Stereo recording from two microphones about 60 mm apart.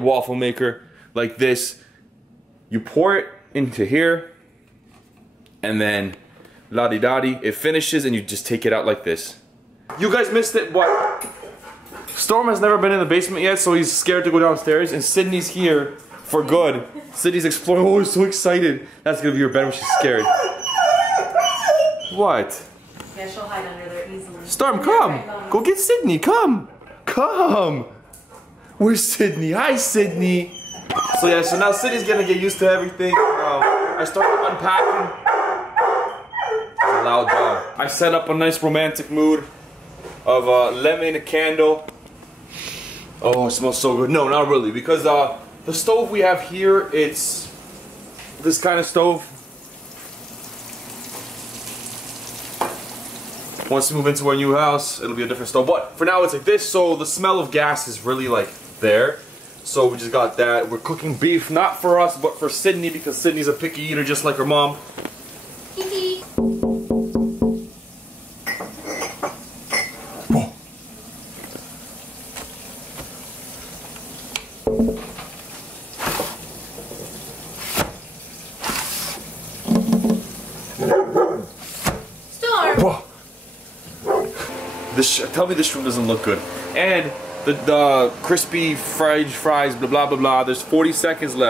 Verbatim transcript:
waffle maker like this. You pour it into here, and then la-di-da-di, it finishes, and you just take it out like this. You guys missed it, what? Storm has never been in the basement yet, so he's scared to go downstairs, and Sydney's here for good. Sydney's exploring. Oh, he's so excited. That's gonna be your bed when she's scared. What? Yeah, she'll hide under there easily. Storm, come! Go get Sydney, come! Come! Where's Sydney? Hi, Sydney! So yeah, so now Sydney's gonna get used to everything. Um, I started unpacking. It's a loud dog. I set up a nice romantic mood of uh, lemon candle. Oh, it smells so good. No, not really, because uh, the stove we have here, it's this kind of stove. Once we move into our new house, it'll be a different stove. But for now, it's like this, so the smell of gas is really like there. So we just got that. We're cooking beef, not for us, but for Sydney, because Sydney's a picky eater just like her mom. This, tell me this room doesn't look good. And the, the crispy fried fries, blah blah blah blah. There's forty seconds left.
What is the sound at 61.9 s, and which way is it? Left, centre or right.
Speech, centre.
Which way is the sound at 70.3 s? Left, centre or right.
Centre.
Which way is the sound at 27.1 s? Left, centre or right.
Centre.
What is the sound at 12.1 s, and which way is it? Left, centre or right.
Dog, right.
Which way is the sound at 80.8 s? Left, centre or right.
Right.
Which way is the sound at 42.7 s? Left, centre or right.
Centre.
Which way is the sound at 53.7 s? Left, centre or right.
Centre.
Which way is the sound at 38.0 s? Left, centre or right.
Centre.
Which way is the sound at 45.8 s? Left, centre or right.
Centre.